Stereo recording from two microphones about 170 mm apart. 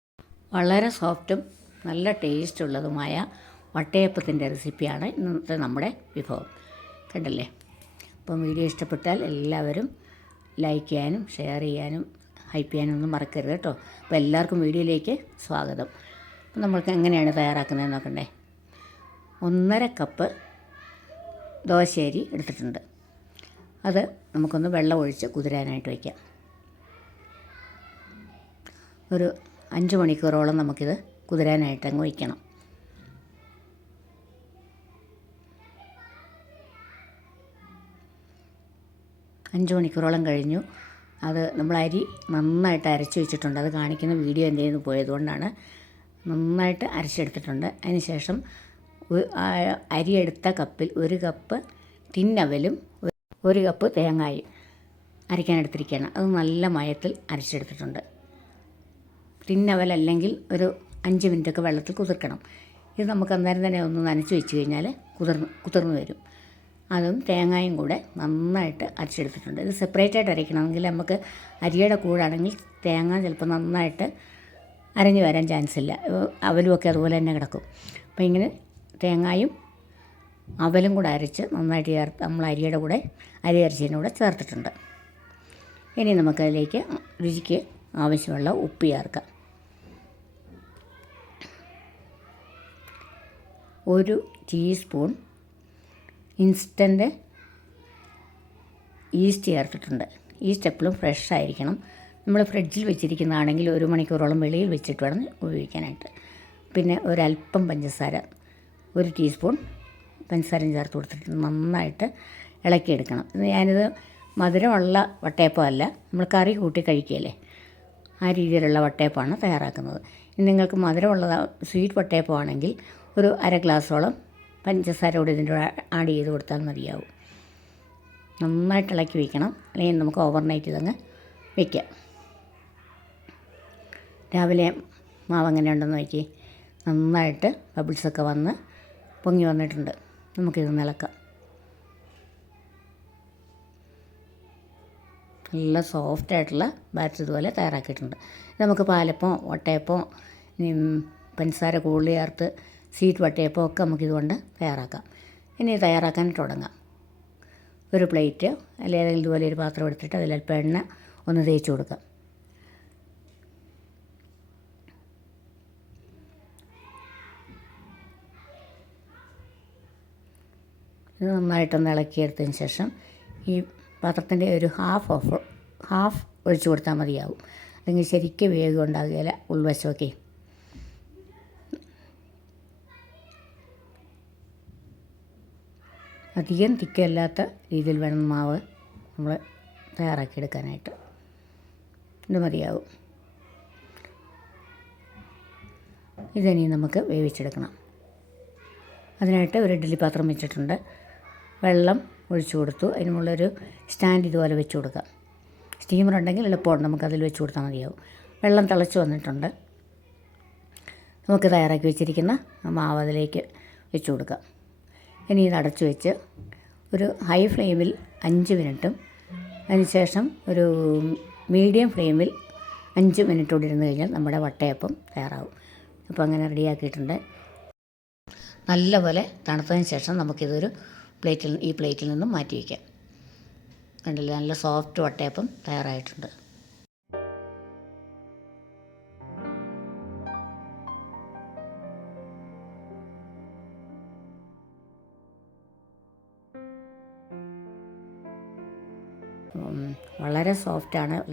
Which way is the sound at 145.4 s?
15° left (ahead or behind).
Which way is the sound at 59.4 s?
10° left (ahead or behind).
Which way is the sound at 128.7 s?
10° left (ahead or behind).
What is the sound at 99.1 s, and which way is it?
Speech, 10° left (ahead or behind).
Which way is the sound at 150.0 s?
15° left (ahead or behind).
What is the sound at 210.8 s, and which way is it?
A woman's voice, 10° left (ahead or behind).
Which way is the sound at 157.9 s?
10° left (ahead or behind).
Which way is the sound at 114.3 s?
10° left (ahead or behind).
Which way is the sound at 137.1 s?
15° left (ahead or behind).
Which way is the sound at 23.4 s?
10° left (ahead or behind).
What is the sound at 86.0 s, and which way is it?
A woman's voice, 10° left (ahead or behind).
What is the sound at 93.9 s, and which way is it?
Speech, 10° left (ahead or behind).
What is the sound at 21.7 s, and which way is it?
Speech, 10° left (ahead or behind).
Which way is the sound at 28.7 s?
15° left (ahead or behind).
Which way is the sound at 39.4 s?
10° left (ahead or behind).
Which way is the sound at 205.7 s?
15° left (ahead or behind).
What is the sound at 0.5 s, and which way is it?
Speech, 5° left (ahead or behind).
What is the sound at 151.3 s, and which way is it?
Speech, 15° left (ahead or behind).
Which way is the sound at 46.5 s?
10° left (ahead or behind).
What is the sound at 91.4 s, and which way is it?
Basketball bounce, centre (ahead or behind).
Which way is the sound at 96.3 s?
15° left (ahead or behind).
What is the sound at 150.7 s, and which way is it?
Speech, 5° left (ahead or behind).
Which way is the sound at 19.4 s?
10° left (ahead or behind).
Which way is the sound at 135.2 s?
15° left (ahead or behind).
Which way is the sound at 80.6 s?
10° left (ahead or behind).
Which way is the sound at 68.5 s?
15° left (ahead or behind).